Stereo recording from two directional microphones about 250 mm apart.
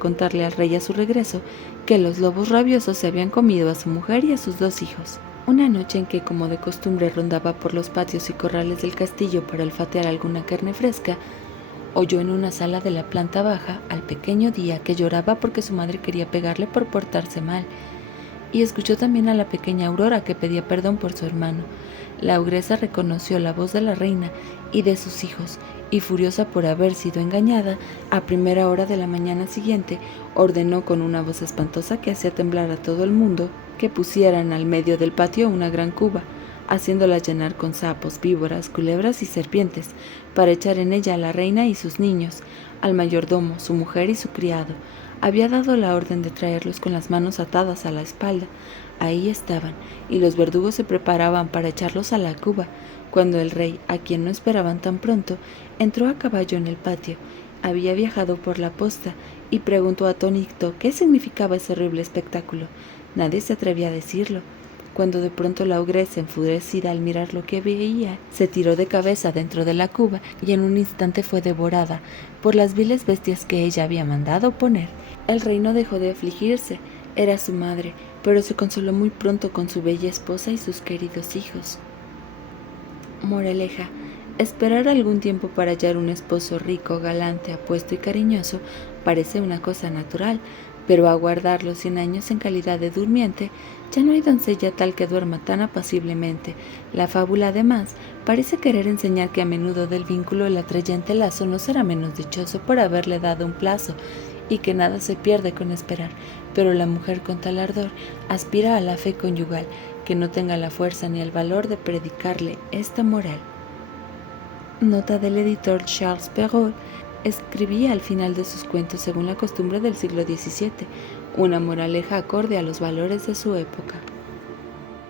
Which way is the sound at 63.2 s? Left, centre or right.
Left.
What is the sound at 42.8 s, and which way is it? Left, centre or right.
Speech, left.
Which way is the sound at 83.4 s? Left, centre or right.
Left.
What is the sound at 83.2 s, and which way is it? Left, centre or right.
Speech, left.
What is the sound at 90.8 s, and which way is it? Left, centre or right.
Speech, left.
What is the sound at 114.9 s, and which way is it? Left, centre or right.
A woman's voice, left.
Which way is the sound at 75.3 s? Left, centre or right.
Centre.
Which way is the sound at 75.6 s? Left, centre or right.
Left.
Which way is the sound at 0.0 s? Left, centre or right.
Left.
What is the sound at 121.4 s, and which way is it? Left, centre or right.
Speech, left.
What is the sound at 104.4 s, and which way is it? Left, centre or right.
A woman's voice, left.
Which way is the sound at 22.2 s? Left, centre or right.
Left.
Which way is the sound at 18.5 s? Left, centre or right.
Left.